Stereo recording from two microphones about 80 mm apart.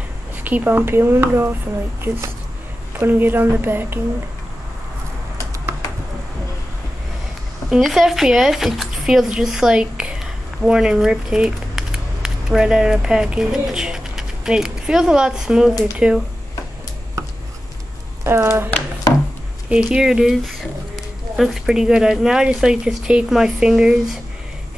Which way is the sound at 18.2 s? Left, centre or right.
Right.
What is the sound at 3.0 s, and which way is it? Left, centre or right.
Speech, right.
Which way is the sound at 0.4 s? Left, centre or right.
Right.